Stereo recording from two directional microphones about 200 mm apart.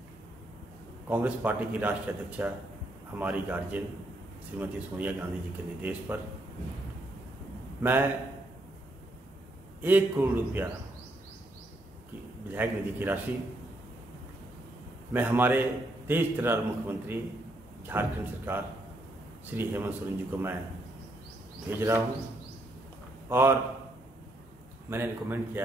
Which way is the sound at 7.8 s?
10° right (ahead or behind).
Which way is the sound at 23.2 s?
15° right (ahead or behind).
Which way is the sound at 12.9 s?
10° right (ahead or behind).